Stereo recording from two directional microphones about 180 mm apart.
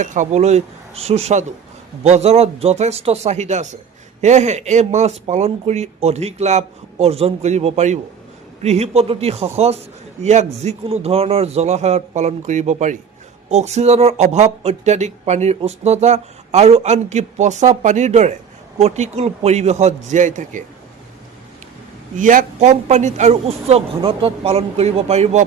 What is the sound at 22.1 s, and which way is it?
Speech, 45° right (ahead or behind).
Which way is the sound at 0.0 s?
45° right (ahead or behind).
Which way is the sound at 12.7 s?
45° right (ahead or behind).